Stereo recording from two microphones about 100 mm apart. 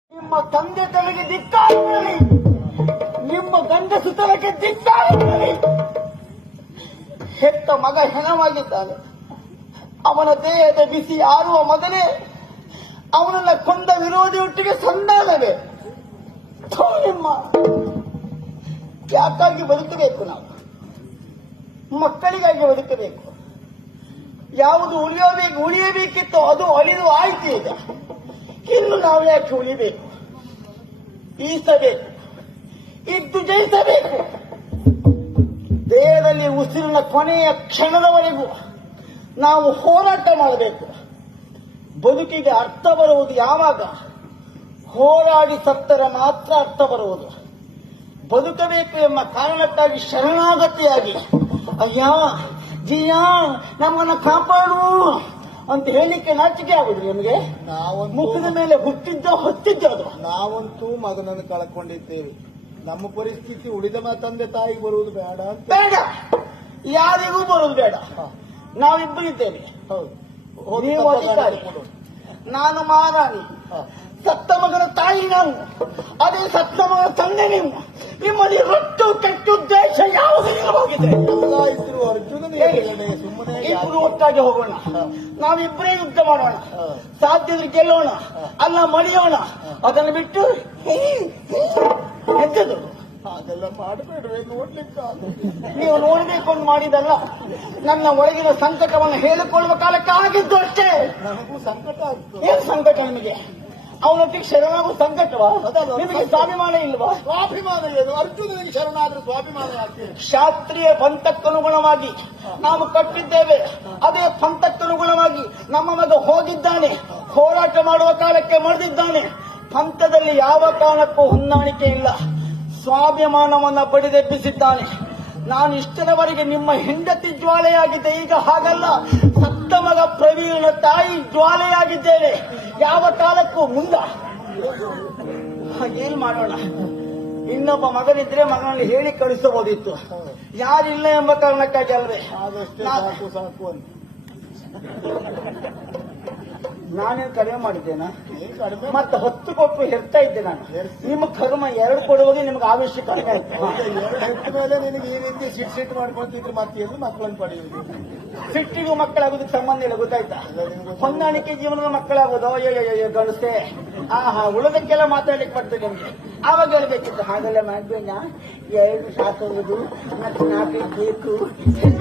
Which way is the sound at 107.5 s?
50° right (ahead or behind).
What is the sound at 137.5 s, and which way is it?
A man's voice, 50° right (ahead or behind).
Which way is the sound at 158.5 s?
45° right (ahead or behind).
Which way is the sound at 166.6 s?
50° right (ahead or behind).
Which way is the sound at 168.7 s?
45° right (ahead or behind).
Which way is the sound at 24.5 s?
45° right (ahead or behind).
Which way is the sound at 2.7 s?
45° right (ahead or behind).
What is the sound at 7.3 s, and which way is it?
A man's voice, 50° right (ahead or behind).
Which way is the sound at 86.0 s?
45° right (ahead or behind).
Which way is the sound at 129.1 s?
45° right (ahead or behind).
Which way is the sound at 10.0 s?
55° right (ahead or behind).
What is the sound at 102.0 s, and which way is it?
A man's voice, 45° right (ahead or behind).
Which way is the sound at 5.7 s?
40° right (ahead or behind).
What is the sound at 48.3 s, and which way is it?
Speech, 50° right (ahead or behind).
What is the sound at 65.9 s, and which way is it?
Speech, 45° right (ahead or behind).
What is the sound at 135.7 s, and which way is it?
A man's voice, 45° right (ahead or behind).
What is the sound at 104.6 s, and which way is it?
A man's voice, 45° right (ahead or behind).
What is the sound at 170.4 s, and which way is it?
A man's voice, 50° right (ahead or behind).